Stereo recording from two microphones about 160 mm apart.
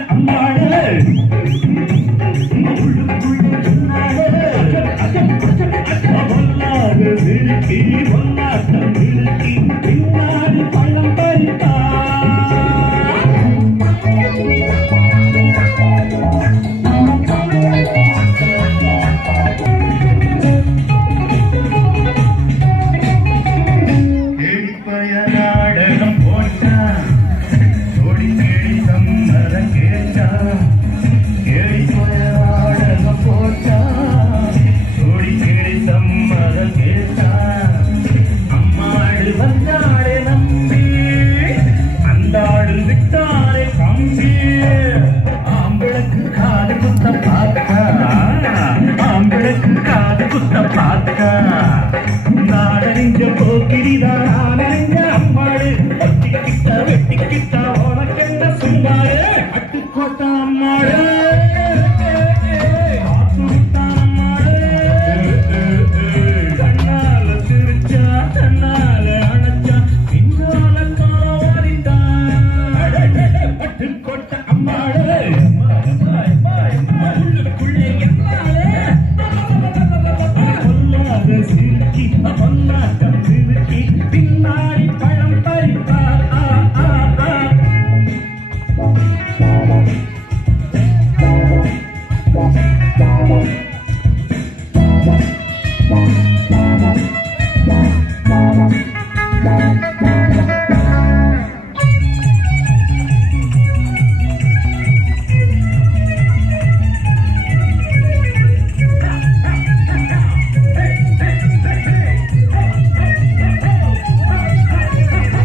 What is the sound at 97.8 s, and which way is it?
Music, 15° left (ahead or behind).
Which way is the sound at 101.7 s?
50° left (ahead or behind).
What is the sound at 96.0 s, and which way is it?
Music, 40° left (ahead or behind).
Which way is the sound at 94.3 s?
50° left (ahead or behind).